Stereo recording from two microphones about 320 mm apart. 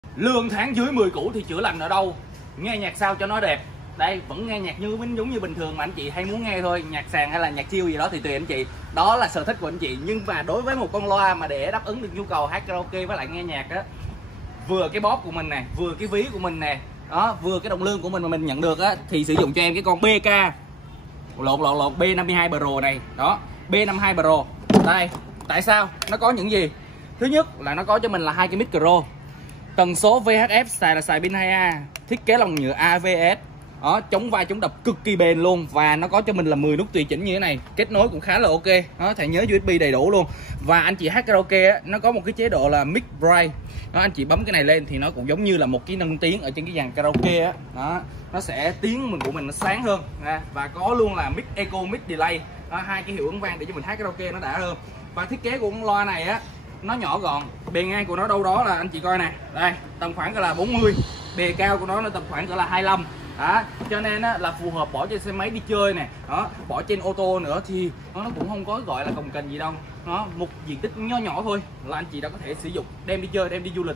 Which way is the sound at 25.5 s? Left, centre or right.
Centre.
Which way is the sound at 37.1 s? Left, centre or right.
Right.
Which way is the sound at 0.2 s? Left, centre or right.
Centre.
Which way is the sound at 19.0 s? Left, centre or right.
Centre.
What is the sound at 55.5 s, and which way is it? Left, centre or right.
Speech, centre.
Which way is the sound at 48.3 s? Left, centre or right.
Centre.